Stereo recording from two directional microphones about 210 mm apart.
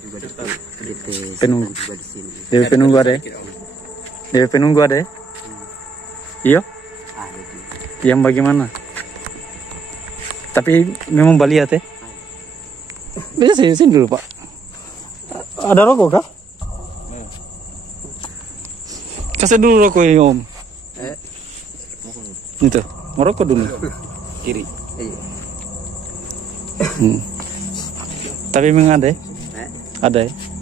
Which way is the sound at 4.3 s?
20° left (ahead or behind).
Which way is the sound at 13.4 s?
20° right (ahead or behind).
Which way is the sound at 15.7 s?
10° left (ahead or behind).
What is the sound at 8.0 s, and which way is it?
Speech, 5° left (ahead or behind).